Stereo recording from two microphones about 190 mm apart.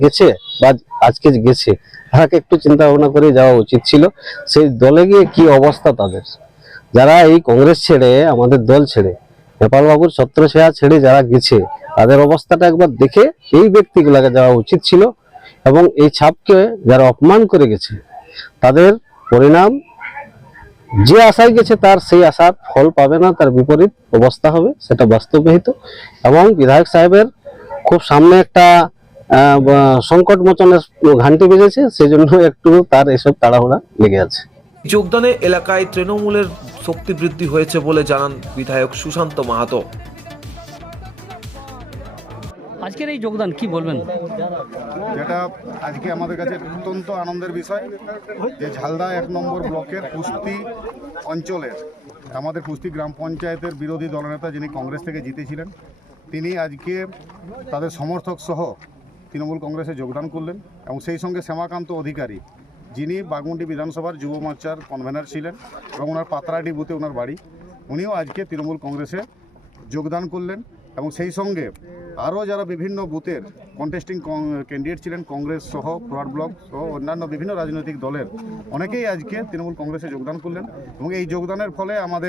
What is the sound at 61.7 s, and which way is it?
Speech, centre (ahead or behind).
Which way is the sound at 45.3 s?
Centre (ahead or behind).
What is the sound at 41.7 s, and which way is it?
Music, centre (ahead or behind).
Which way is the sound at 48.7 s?
Centre (ahead or behind).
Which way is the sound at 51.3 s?
Centre (ahead or behind).